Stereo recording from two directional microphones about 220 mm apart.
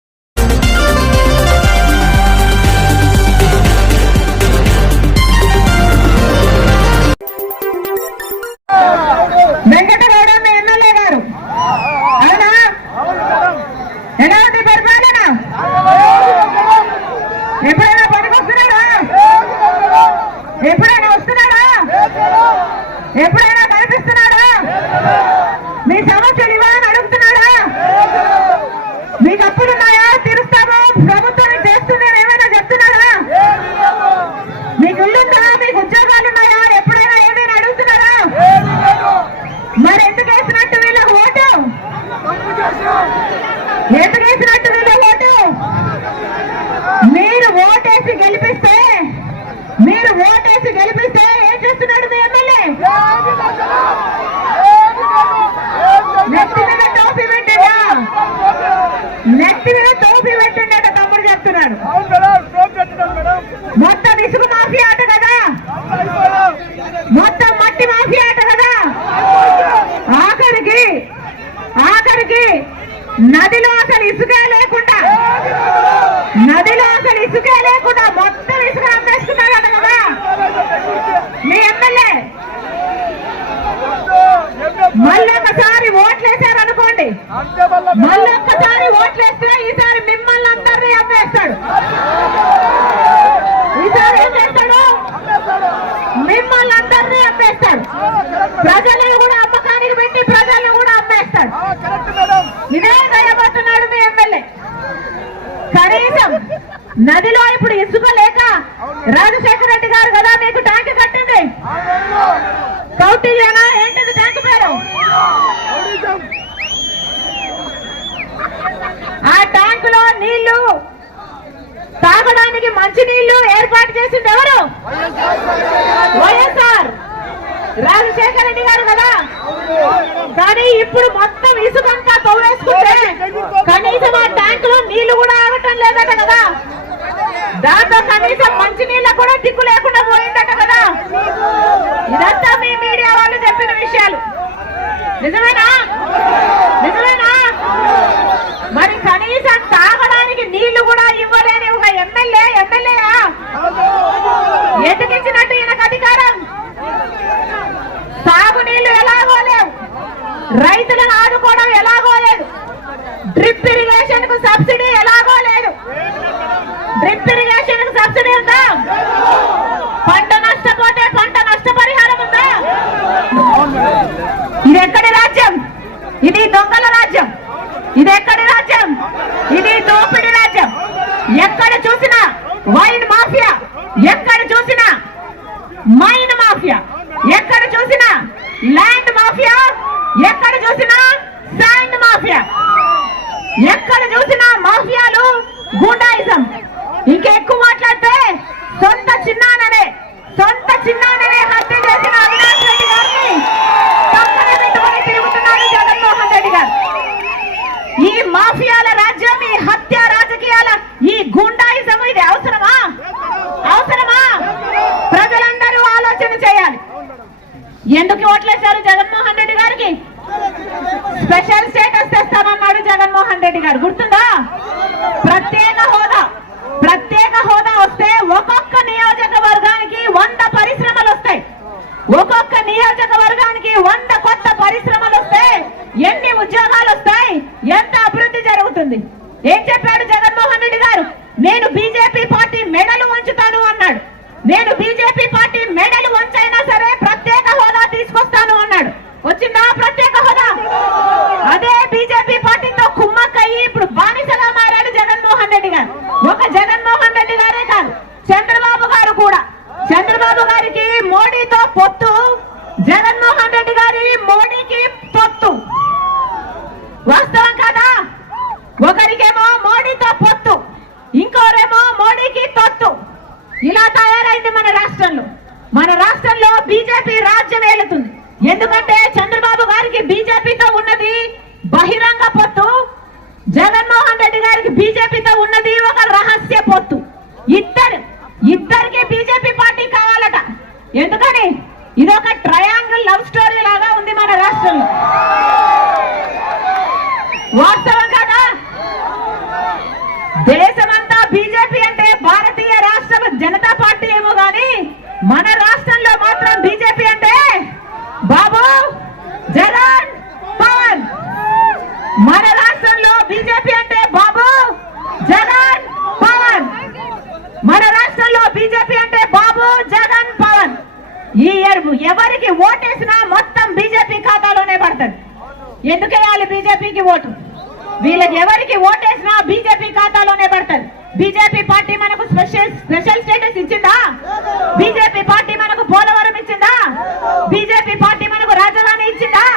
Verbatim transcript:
వెంకటగౌడ మీ MLA గారు అవునా? ఎలా ఉంది పరిపాలన? ఎప్పుడైనా పనికి వస్తున్నాడా? ఎప్పుడైనా వస్తున్నాడా? ఎప్పుడైనా కనిపిస్తున్నాడా? మీ సమస్యలు ఇవ్వాలని అడుగుతున్నాడా? మీకు అప్పులున్నాయా? తీరుస్తాము ప్రభుత్వం చేస్తుంది ఏమైనా చెప్తున్నాడా? మీకు ఇల్లుందా? మీకు ఉద్యోగాలు ఉన్నాయా? ఎప్పుడైనా ఏదైనా అడుగుతున్నారా? మరి ఎందుకు వేసినట్టు వీళ్ళకు ఓటు? ఎందుకు వేసినట్టు వీళ్ళ ఓటు? మీరు ఓటేసి గెలిపిస్తే మీరు ఓటేసి గెలిపిస్తే ఏం చేస్తున్నాడు మీ ఎమ్మెల్యే? నెత్తి మీద టోపీ పెట్టిండా? నెత్తి మీద టోపీ పెట్టిండట తమ్ముడు చెప్తున్నాడు. మొత్తం ఇసుక మాఫియా ఆట కదా, మొత్తం మట్టి మాఫియా ఆట కదా. ఆఖరికి ఆఖరికి నదిలో అసలు ఇసుకే లేకుండా నదిలో అసలు ఇసుకే లేకుండా మొత్తం ఇసుక అమ్మేసుకున్నారట కదా మీ ఎమ్మెల్యే. మళ్ళొకసారి ఓట్లేసారనుకోండి, మళ్ళొక్కసారి ఓట్లేస్తే ఈసారి మిమ్మల్ని అందరినీ అమ్మేస్తాడు. ఈసారి ఏం చేస్తాడు? మిమ్మల్ని అందరినీ అమ్మేస్తాడు. ప్రజలను కూడా అమ్మకానికి పెట్టి ప్రజలను కూడా అమ్మేస్తాడు. ఇదే దయబడుతున్నాడు మీ ఎమ్మెల్యే. కనీసం నదిలో ఇప్పుడు ఇసుక లేక రాజశేఖర రెడ్డి గారు కదా మీకు ట్యాంక్ కట్టింది. కౌటిల్యనా ఏంటిది ట్యాంక్ పేరు? ఆ ట్యాంక్ లో నీళ్లు తాగడానికి మంచి నీళ్లు ఏర్పాటు చేసింది ఎవరు? వైఎస్ఆర్ రాజశేఖర రెడ్డి గారు కదా. కానీ ఇప్పుడు మొత్తం ఇసుకంతా తవ్వేసుకుంటే కనీసం ఆ ట్యాంక్ లో నీళ్లు కూడా ఆగటం లేదట కదా. దాంతో కనీసం మంచి నీళ్ళ కూడా దిక్కు లేకుండా పోయిందట కదా. ఇదంతా మీ మీడియా వాళ్ళు చెప్పిన విషయాలు. నిజమేనా? నిజమేనా? మరి కనీసం తాగడానికి నీళ్లు కూడా ఇవ్వలేని ఒక ఎమ్మెల్యే ఎమ్మెల్యేయా? ఎందుకిచ్చినట్టు ఈయనకు అధికారం? సాగునీళ్లు ఎలాగో లేవు, రైతులను ఆదుకోవడం ఎలాగో లేదు, డ్రిప్ ఇరిగేషన్ కు సబ్సిడీ ఎలాగో లేదు. డ్రిప్ ఇరిగేషన్ కు సబ్సిడీ ఉందా? పంట నష్టపోతే పంట నష్టపరిహారం ఉందా? ఇది ఎక్కడి రాజ్యం? ఇది దొంగల రాజ్యం. ఇది ఎక్కడి రాజ్యం? ఇది దోపిడి రాజ్యం. ఎక్కడ చూసినా వైన్ మాఫియా, ఎక్కడ చూసినా మైన్ మాఫియా, ఎక్కడ చూసినా ల్యాండ్ మాఫియా, ఎక్కడ చూసినా శాండ్ మాఫియా, ఎక్కడ చూసినా మాఫియాలు, గూండాయిజం. ఇంకెక్కువ మాట్లాడితే సొంత చిన్నాననే సొంత చిన్నాననే హత్య చేసిన అవినాష్ రెడ్డి గారిని పక్కన పెట్టుకొని తిరుగుతున్నారు జగన్మోహన్ రెడ్డి గారు. ఈ మాఫియాల రాజ్యం, ఈ హత్య రాజకీయాల, ఈ గూండాయిజం ఇది అవసరమా? అవసరమా? ప్రజలందరూ ఆలోచన చేయాలి. ఎందుకు ఓట్లేశారు జగన్మోహన్ రెడ్డి గారికి? స్పెషల్ స్టేటస్ తెస్తానన్నాడు జగన్మోహన్ రెడ్డి గారు, గుర్తుందా? ప్రత్యేక హోదా ప్రత్యేక హోదా వస్తే ఒక్కొక్క నియోజకవర్గానికి వంద పరిశ్రమలు వస్తాయి. ఒక్కొక్క నియోజకవర్గానికి వంద కొత్త పరిశ్రమలు వస్తే ఎన్ని ఉద్యోగాలు వస్తాయి? ఎంత అభివృద్ధి జరుగుతుంది? ఏం చెప్పాడు జగన్మోహన్ రెడ్డి గారు? నేను బీజేపీ పార్టీ మెడలు వంచుతాను అన్నాడు. నేను బీజేపీ పార్టీ మెడలు వంచైనా సరే ప్రత్యేక హోదా తీసుకొస్తాను అన్నాడు. వచ్చిందా ప్రత్యేక హోదా? అదే బీజేపీ పార్టీతో కుమ్మక్కయ్యి ఇప్పుడు బానిసగా మారాడు జగన్మోహన్ రెడ్డి గారు. ఒక జగన్మోహన్ రెడ్డి గారే కాదు, చంద్రబాబు గారు కూడా. చంద్రబాబు గారికి మోడీతో పొత్తు, జగన్మోహన్ రెడ్డి గారి మోడీకి పొత్తు. వాస్తవం కాదా? ఒకరికేమో మోడీతో పొత్తు, ఇంకోరేమో మోడీకి తొత్తు. ఇలా తయారైంది మన రాష్ట్రంలో. మన రాష్ట్రంలో బీజేపీ రాజ్యం ఏలుతుంది. ఎందుకంటే చంద్రబాబు గారికి బీజేపీతో ఉన్నది బహిరంగ పొత్తు, జగన్మోహన్ రెడ్డి గారికి బీజేపీతో ఉన్నది ఒక రహస్య పొత్తు. ఇద్దరు ఇద్దరికి బీజేపీ పార్టీ కావాలట. ఎందుకని? ఇదొక ట్రయాంగిల్ లవ్ స్టోరీ లాగా ఉంది మన రాష్ట్రంలో. వాస్తవం కదా? దేశమంతా బీజేపీ అంటే భారతీయ రాష్ట్ర జనతా పార్టీ ఏమో గాని మన రాష్ట్రంలో మాత్రం బీజేపీ అంటే బాబు జగన్ పవన్. మన రాష్ట్రంలో బీజేపీ అంటే బాబు జగన్ పవన్. మన రాష్ట్రంలో బీజేపీ అంటే బాబు జగన్ పవన్. ఈ ఎవరికి ఓటేసినా మొత్తం బీజేపీ ఖాతాలోనే పడుతుంది. ఎందుకు వేయాలి బీజేపీకి ఓటు? వీళ్ళకి ఎవరికి ఓటేసినా బీజేపీ ఖాతాలోనే పడుతుంది. బీజేపీ పార్టీ మనకు స్పెషల్ స్పెషల్ స్టేటస్ ఇచ్చిందా? బీజేపీ పార్టీ మనకు పోలవరం ఇచ్చిందా? బీజేపీ పార్టీ మనకు రాజధాని ఇచ్చిందా?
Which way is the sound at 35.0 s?
50° right (ahead or behind).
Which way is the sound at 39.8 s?
50° right (ahead or behind).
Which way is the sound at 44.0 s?
50° right (ahead or behind).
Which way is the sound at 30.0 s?
45° right (ahead or behind).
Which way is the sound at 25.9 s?
45° right (ahead or behind).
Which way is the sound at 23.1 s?
45° right (ahead or behind).